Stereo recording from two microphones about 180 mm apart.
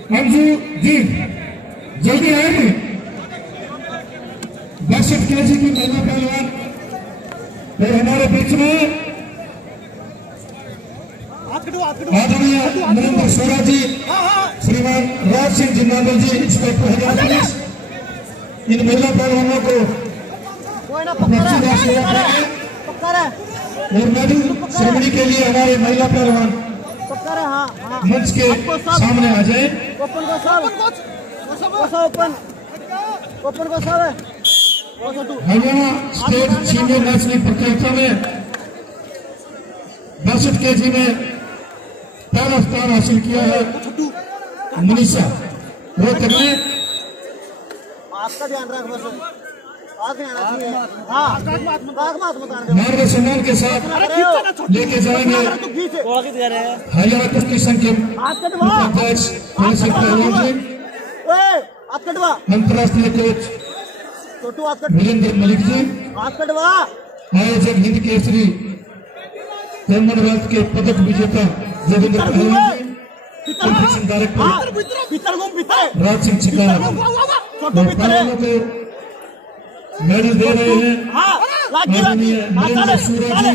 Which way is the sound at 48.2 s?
25° right (ahead or behind).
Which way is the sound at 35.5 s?
25° right (ahead or behind).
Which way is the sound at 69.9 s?
35° right (ahead or behind).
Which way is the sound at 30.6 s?
70° left (ahead or behind).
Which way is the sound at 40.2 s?
25° right (ahead or behind).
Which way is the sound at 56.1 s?
50° right (ahead or behind).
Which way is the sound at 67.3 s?
35° right (ahead or behind).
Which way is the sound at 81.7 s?
30° right (ahead or behind).